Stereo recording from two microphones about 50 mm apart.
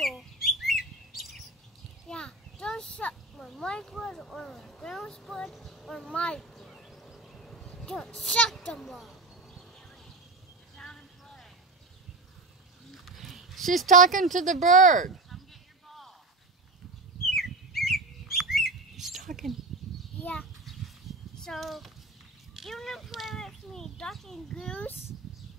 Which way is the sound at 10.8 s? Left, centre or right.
Centre.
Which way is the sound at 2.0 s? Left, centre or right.
Centre.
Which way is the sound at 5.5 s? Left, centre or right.
Centre.